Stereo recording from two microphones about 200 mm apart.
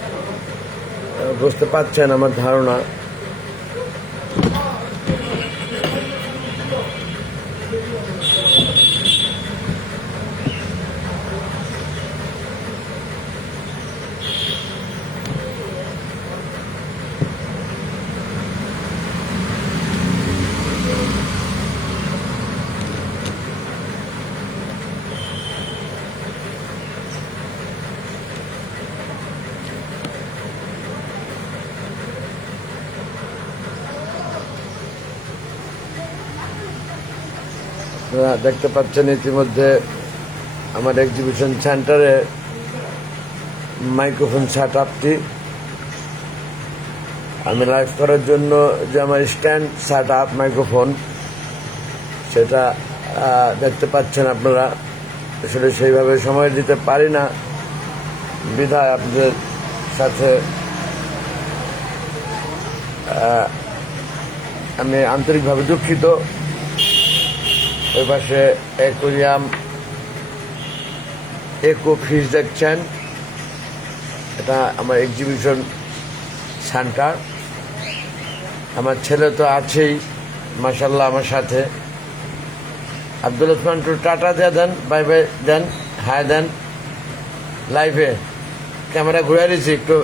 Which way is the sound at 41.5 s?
5° right (ahead or behind).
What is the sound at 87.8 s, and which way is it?
A man's voice, centre (ahead or behind).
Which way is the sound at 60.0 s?
30° right (ahead or behind).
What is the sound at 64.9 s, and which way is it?
Speech, 5° right (ahead or behind).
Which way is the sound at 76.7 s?
Centre (ahead or behind).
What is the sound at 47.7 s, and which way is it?
Speech, 10° right (ahead or behind).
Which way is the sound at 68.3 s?
10° right (ahead or behind).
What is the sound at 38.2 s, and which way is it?
Speech, 10° right (ahead or behind).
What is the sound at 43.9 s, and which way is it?
Speech, 10° right (ahead or behind).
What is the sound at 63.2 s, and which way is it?
Speech, 10° right (ahead or behind).